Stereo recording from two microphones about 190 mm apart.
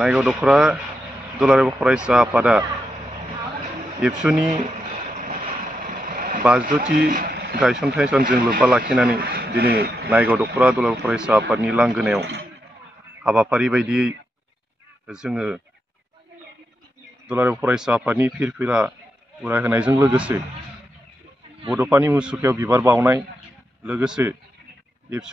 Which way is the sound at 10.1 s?
10° right (ahead or behind).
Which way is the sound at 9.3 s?
55° right (ahead or behind).